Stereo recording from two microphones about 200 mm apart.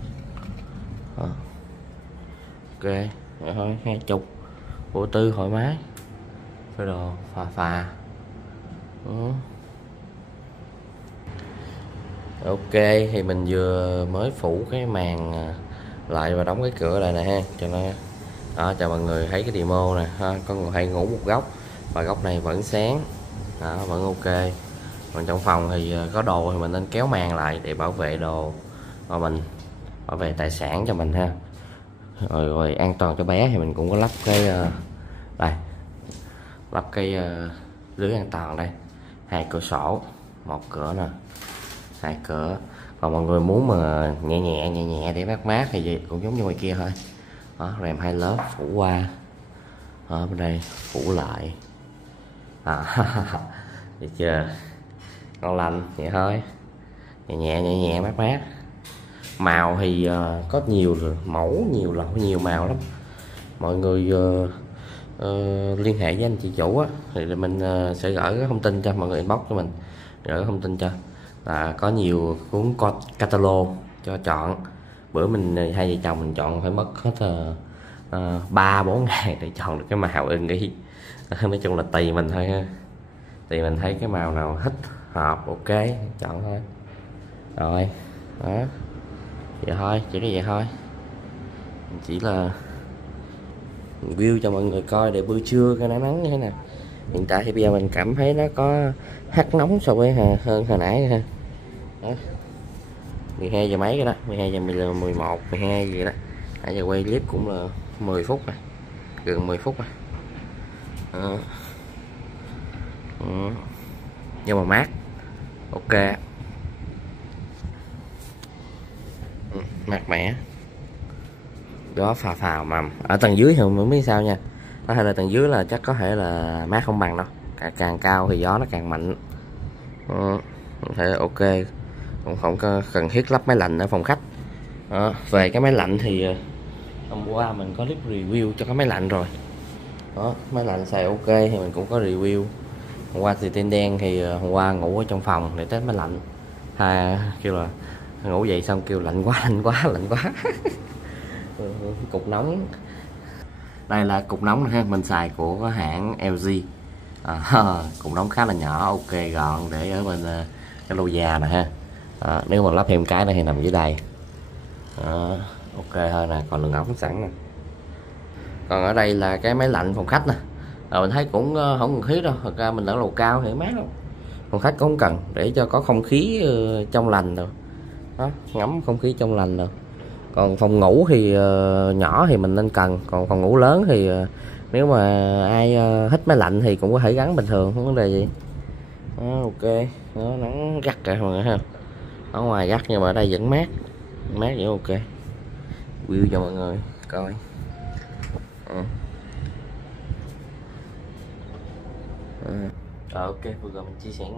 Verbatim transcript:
à. Ok vậy thôi, hai chục bộ tư thoải mái, cái đồ phà phà. Ừ. Ok thì mình vừa mới phủ cái màn lại và đóng cái cửa lại nè ha, cho nó đó, cho mọi người thấy cái demo nè ha. Có người hay ngủ một góc và góc này vẫn sáng đó, vẫn ok. Còn trong phòng thì có đồ thì mình nên kéo màn lại để bảo vệ đồ và mình bảo vệ tài sản cho mình ha. Rồi, rồi an toàn cho bé thì mình cũng có lắp cái uh, đây lắp cái uh, lưới an toàn đây, hai cửa sổ, một cửa nè, hai cửa. Còn mọi người muốn mà nhẹ nhẹ nhẹ nhẹ để mát mát thì cũng giống như ngoài kia thôi đó, rèm hai lớp phủ qua ở bên đây phủ lại à, được chưa, ngon lành vậy thôi, nhẹ nhẹ nhẹ nhẹ mát mát. Màu thì uh, có nhiều mẫu, nhiều loại, nhiều màu lắm. Mọi người uh, uh, liên hệ với anh chị chủ á, thì mình uh, sẽ gửi cái thông tin cho mọi người, inbox cho mình gửi cái thông tin cho. Là có nhiều cuốn catalog cho chọn. Bữa mình hai vợ chồng mình chọn phải mất hết ba bốn ngày để chọn được cái màu ưng ý. Nói chung là tùy mình thôi ha, tùy mình thấy cái màu nào thích hợp ok chọn thôi. Rồi đó, vậy thôi, chỉ có vậy thôi. Chỉ là view cho mọi người coi để buổi trưa cái nắng nắng như thế nào. Hiện tại thì bây giờ mình cảm thấy nó có hắt nóng so với hà, hơn hồi nãy ha. Đó. mười hai giờ mấy cái đó, mười hai giờ mười một, mười hai gì đó. Nãy giờ quay clip cũng là mười phút rồi, gần mười phút rồi. Đó. Đó. Nhưng mà mát, ok, mát mẻ, gió phà phào mầm. Ở tầng dưới thì không biết sao nha, có thể là tầng dưới là chắc có thể là mát không bằng đâu, càng, càng cao thì gió nó càng mạnh. Đó. Thể ok, cũng không có cần thiết lắp máy lạnh ở phòng khách. Đó. Về cái máy lạnh thì hôm qua mình có clip review cho cái máy lạnh rồi. Đó, máy lạnh xài ok thì mình cũng có review. Hôm qua thì tên đen thì hôm qua ngủ ở trong phòng để test máy lạnh, ha, kêu là ngủ dậy xong kêu lạnh quá lạnh quá lạnh quá cục nóng. Đây là cục nóng ha, mình xài của hãng L G. À, cục nóng khá là nhỏ, ok gọn để ở bên cái lô già nè ha. À, nếu mà lắp thêm cái này thì nằm dưới đây. À, ok hơn nè, còn đường ống sẵn nè. Còn ở đây là cái máy lạnh phòng khách nè. À, mình thấy cũng không cần thiết đâu, thật ra mình ở lầu cao thì mát đâu, phòng khách cũng không cần, để cho có không khí trong lành rồi đó, ngắm không khí trong lành rồi. Còn phòng ngủ thì uh, nhỏ thì mình nên cần, còn phòng ngủ lớn thì uh, nếu mà ai uh, thích máy lạnh thì cũng có thể gắn bình thường, không vấn đề gì. Đó, ok, đó, nắng gắt kìa mọi người ha, ở ngoài gắt nhưng mà ở đây vẫn mát, mát vậy ok. View cho mọi người coi. À. À. À, ok, vừa rồi mình chia sẻ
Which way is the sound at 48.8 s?
25° right (ahead or behind).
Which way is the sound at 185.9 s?
15° right (ahead or behind).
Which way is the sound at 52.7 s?
10° right (ahead or behind).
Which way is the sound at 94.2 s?
25° right (ahead or behind).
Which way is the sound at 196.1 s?
5° right (ahead or behind).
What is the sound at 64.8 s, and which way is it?
A man's voice, centre (ahead or behind).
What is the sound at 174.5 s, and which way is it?
Speech, 10° right (ahead or behind).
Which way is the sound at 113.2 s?
5° left (ahead or behind).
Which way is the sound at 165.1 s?
25° right (ahead or behind).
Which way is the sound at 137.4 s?
25° left (ahead or behind).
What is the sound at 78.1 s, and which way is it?
Speech, 5° right (ahead or behind).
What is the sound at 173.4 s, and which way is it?
Speech, 25° right (ahead or behind).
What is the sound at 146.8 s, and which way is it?
Speech, 15° right (ahead or behind).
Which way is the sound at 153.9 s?
5° right (ahead or behind).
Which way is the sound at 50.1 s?
10° right (ahead or behind).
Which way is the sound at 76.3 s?
30° right (ahead or behind).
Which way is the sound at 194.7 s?
5° left (ahead or behind).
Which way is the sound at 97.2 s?
10° right (ahead or behind).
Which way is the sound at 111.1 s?
15° left (ahead or behind).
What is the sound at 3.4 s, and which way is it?
Speech, 30° right (ahead or behind).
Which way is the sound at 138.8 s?
5° left (ahead or behind).